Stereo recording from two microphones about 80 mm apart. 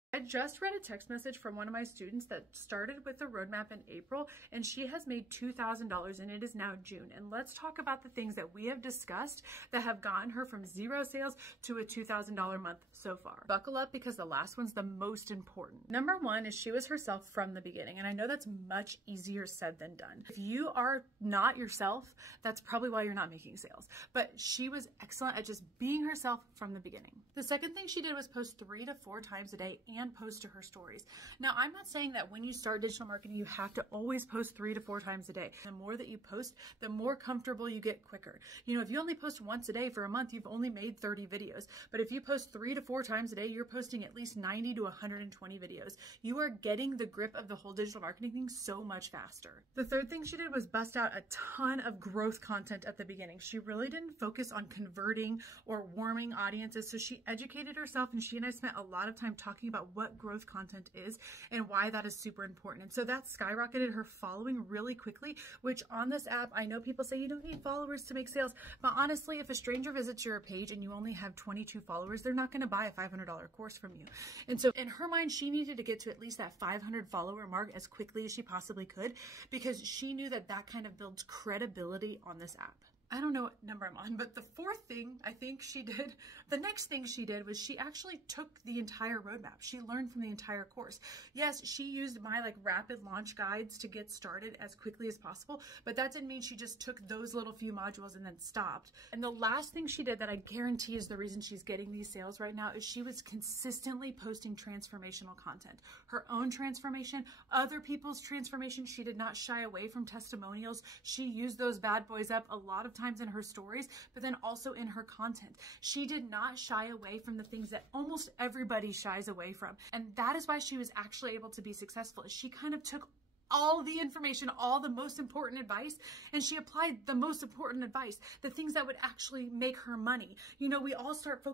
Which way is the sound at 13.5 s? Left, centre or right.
Right.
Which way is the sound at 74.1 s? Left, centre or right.
Right.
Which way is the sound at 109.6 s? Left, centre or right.
Right.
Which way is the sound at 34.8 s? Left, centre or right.
Right.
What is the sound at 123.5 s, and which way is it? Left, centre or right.
A woman's voice, right.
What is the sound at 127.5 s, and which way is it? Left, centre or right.
A woman's voice, right.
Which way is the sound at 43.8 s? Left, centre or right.
Right.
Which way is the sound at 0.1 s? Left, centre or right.
Right.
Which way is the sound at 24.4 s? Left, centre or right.
Right.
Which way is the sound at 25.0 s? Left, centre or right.
Right.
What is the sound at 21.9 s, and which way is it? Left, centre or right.
A woman's voice, right.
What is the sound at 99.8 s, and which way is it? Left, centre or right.
Speech, right.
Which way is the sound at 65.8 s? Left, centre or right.
Right.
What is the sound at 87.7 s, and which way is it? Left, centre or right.
Speech, right.